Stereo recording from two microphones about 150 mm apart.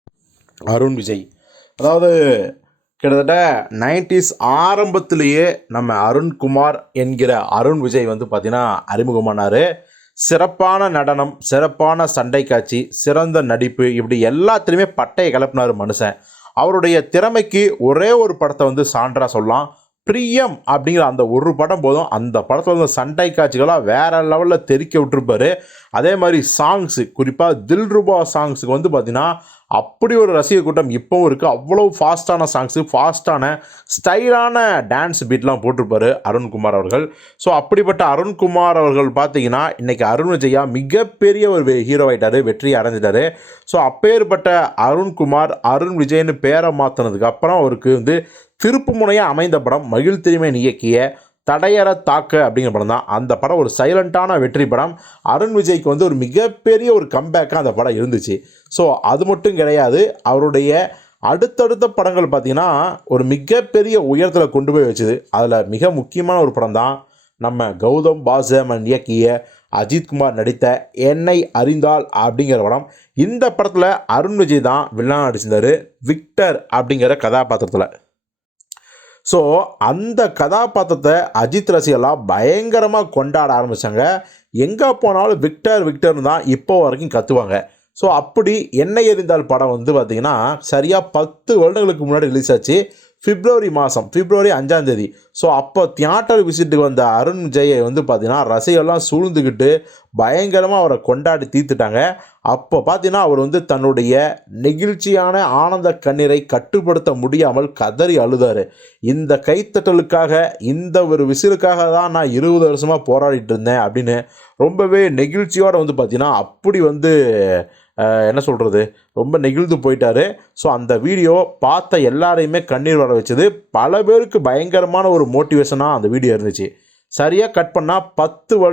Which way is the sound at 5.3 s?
10° left (ahead or behind).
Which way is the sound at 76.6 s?
Centre (ahead or behind).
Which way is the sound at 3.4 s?
5° right (ahead or behind).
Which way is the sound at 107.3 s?
25° left (ahead or behind).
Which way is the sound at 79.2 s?
20° left (ahead or behind).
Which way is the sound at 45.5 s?
5° right (ahead or behind).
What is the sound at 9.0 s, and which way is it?
Speech, 15° left (ahead or behind).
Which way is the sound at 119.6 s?
25° left (ahead or behind).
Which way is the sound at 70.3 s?
20° left (ahead or behind).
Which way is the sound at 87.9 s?
20° left (ahead or behind).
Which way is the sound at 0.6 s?
30° left (ahead or behind).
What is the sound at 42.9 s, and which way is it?
Speech, 15° left (ahead or behind).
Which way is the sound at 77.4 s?
20° left (ahead or behind).